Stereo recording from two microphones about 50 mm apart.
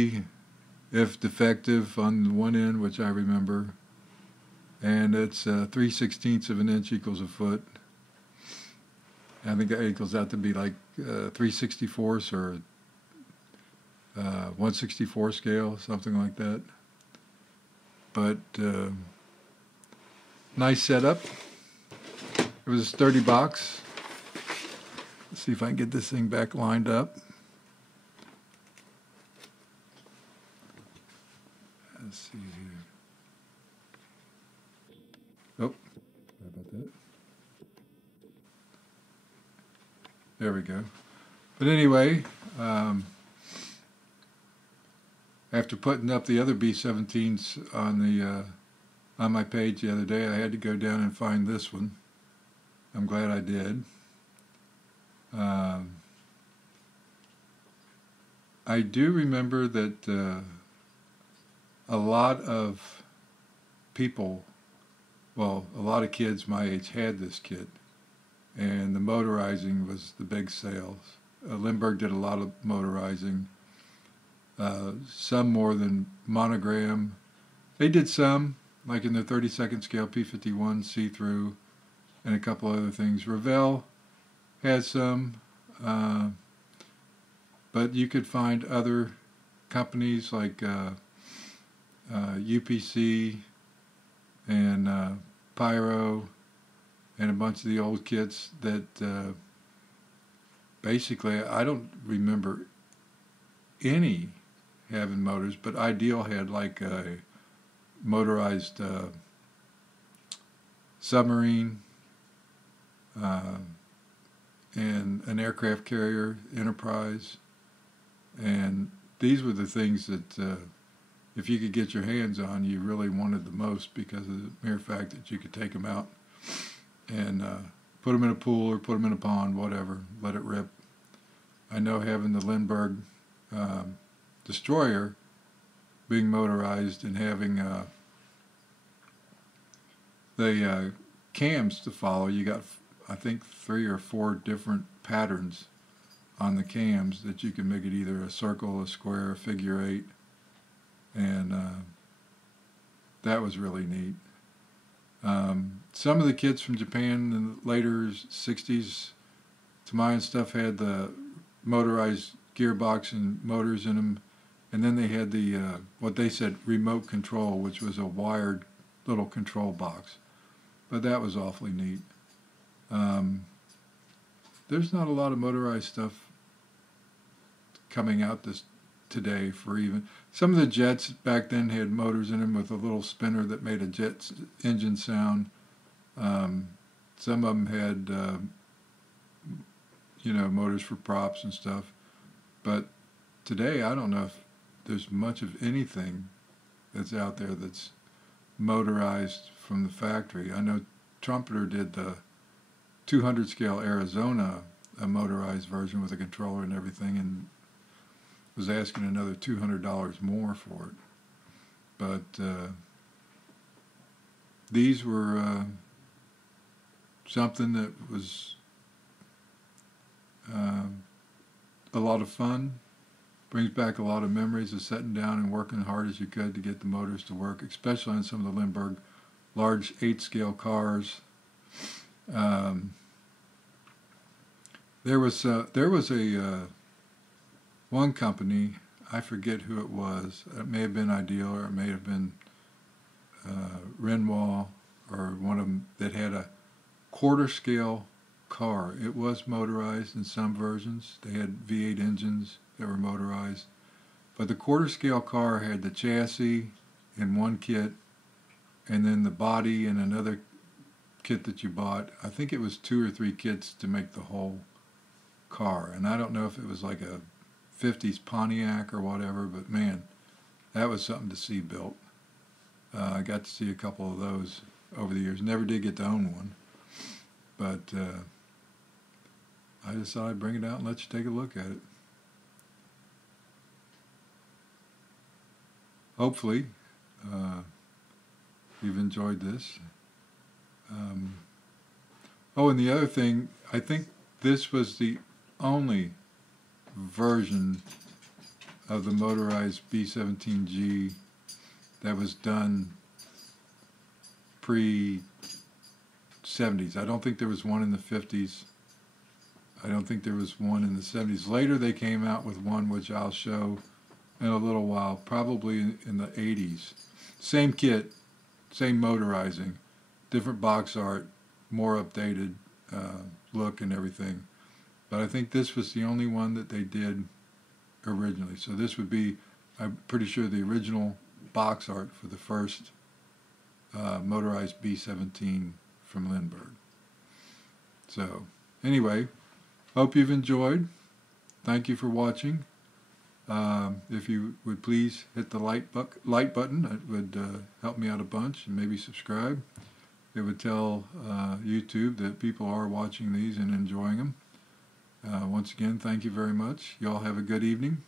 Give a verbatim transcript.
if defective on one end, which I remember, and it's uh, three sixteenths of an inch equals a foot. I think that equals out to be like uh, three sixty-fourths or uh, one sixty-four scale, something like that. But uh, nice setup. It was a sturdy box. Let's see if I can get this thing back lined up. Let's see here. Oh, sorry about that. There we go. But anyway, um, after putting up the other B seventeens on the uh, on my page the other day, I had to go down and find this one. I'm glad I did. Um, I do remember that uh, a lot of people, well, a lot of kids my age had this kit, and the motorizing was the big sales. Uh, Lindbergh did a lot of motorizing, uh, some more than Monogram. They did some, like in the thirty-second scale P fifty-one, see-through, and a couple other things. Revell had some, uh, but you could find other companies like uh, uh, U P C and uh, Pyro and a bunch of the old kits that uh, basically I don't remember any having motors, but Ideal had like a motorized uh, submarine, uh, and an aircraft carrier, Enterprise, and these were the things that uh, if you could get your hands on, you really wanted the most, because of the mere fact that you could take them out and uh, put them in a pool or put them in a pond, whatever, let it rip. I know having the Lindbergh um, destroyer being motorized and having uh, the uh, cams to follow, you got I think three or four different patterns on the cams that you can make it either a circle, a square, a figure eight, and uh, that was really neat. Um, some of the kits from Japan in the later sixties, Tamiya and stuff, had the motorized gearbox and motors in them, and then they had the uh, what they said remote control, which was a wired little control box, but that was awfully neat. Um, there's not a lot of motorized stuff coming out this today for even some of the jets back then had motors in them with a little spinner that made a jet engine sound. Um, some of them had uh, you know, motors for props and stuff. But today, I don't know if there's much of anything that's out there that's motorized from the factory. I know Trumpeter did the two hundred scale Arizona, a motorized version with a controller and everything, and was asking another two hundred dollars more for it. But uh, these were uh, something that was uh, a lot of fun. Brings back a lot of memories of sitting down and working hard as you could to get the motors to work, especially on some of the Lindbergh large eight scale cars. Um, there was uh, there was a uh, one company, I forget who it was. It may have been Ideal, or it may have been uh, Renoir, or one of them that had a quarter scale car. It was motorized in some versions. They had V eight engines that were motorized, but the quarter scale car had the chassis in one kit, and then the body in another kit that you bought. I think it was two or three kits to make the whole car, and I don't know if it was like a fifties Pontiac or whatever, but man, that was something to see built. Uh, I got to see a couple of those over the years. Never did get to own one, but uh, I decided I'd bring it out and let you take a look at it. Hopefully, uh, you've enjoyed this. Um, oh, and the other thing, I think this was the only version of the motorized B seventeen G that was done pre seventies. I don't think there was one in the fifties. I don't think there was one in the seventies. Later they came out with one which I'll show in a little while, probably in the eighties. Same kit, same motorizing, different box art, more updated uh, look and everything. But I think this was the only one that they did originally. So this would be, I'm pretty sure, the original box art for the first uh, motorized B seventeen from Lindbergh. So anyway, hope you've enjoyed. Thank you for watching. Um, if you would please hit the like, bu like button, it would uh, help me out a bunch, and maybe subscribe. It would tell uh, YouTube that people are watching these and enjoying them. Uh, once again, thank you very much. You all have a good evening.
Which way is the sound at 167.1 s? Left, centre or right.
Centre.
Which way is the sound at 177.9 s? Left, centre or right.
Centre.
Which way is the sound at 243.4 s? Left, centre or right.
Centre.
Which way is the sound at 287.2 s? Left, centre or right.
Centre.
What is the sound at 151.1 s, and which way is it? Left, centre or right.
Speech, centre.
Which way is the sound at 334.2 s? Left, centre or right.
Centre.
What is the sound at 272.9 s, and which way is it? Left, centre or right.
Speech, centre.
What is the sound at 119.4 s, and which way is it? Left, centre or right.
Speech, centre.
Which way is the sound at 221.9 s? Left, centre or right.
Centre.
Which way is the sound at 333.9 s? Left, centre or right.
Centre.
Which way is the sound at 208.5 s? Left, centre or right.
Centre.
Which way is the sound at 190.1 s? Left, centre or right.
Centre.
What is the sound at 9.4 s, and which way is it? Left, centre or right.
Speech, centre.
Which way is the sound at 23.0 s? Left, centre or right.
Centre.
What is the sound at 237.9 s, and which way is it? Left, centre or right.
Speech, centre.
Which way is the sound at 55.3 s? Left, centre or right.
Centre.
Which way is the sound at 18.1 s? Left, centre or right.
Centre.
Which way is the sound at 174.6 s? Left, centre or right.
Centre.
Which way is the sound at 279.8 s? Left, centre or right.
Centre.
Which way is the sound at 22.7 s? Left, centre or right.
Centre.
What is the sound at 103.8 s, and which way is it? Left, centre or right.
Speech, centre.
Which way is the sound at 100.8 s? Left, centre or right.
Centre.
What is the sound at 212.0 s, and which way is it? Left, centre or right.
Speech, centre.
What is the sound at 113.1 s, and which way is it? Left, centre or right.
Speech, centre.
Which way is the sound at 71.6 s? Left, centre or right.
Centre.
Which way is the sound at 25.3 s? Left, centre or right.
Centre.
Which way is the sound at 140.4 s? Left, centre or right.
Centre.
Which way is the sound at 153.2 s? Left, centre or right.
Centre.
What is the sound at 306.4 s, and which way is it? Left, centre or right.
Speech, centre.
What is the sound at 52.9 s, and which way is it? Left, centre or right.
Speech, centre.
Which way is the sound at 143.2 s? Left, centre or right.
Centre.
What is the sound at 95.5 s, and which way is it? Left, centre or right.
Speech, centre.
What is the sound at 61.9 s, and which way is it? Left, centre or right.
Speech, centre.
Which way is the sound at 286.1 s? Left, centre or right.
Centre.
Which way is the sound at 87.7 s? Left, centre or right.
Centre.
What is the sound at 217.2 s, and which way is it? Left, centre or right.
Speech, centre.